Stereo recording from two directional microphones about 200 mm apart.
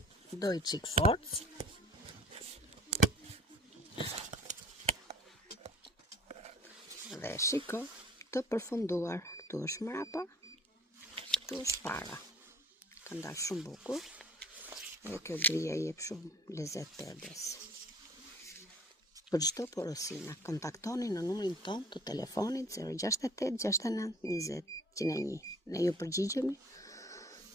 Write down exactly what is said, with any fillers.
Deutsche Forts. Dhe shiko, të përfunduar këtu është mrapa, këtu është para. Ka ndalë shumë bukur. Dhe kjo grija jep shumë lezet perdes. Për çdo porosina, kontaktoni në numrin ton të telefonit zero gjasht e tet gjasht e nant njëzet njëzet. Ne ju përgjigjemi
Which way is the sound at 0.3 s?
20° left (ahead or behind).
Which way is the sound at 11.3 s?
5° left (ahead or behind).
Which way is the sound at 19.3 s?
15° left (ahead or behind).